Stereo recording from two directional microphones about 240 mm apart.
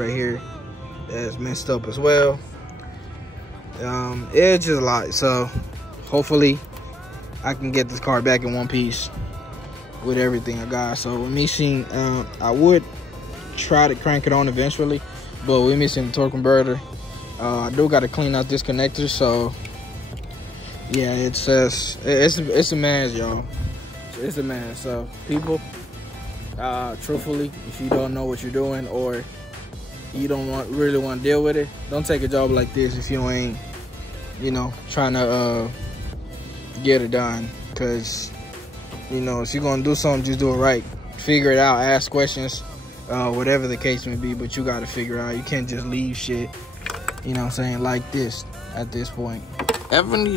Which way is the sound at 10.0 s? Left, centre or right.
Centre.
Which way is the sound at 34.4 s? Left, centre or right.
Centre.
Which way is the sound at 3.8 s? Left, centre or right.
Centre.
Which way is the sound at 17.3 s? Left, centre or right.
Centre.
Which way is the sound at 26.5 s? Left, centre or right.
Centre.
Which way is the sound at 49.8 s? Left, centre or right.
Left.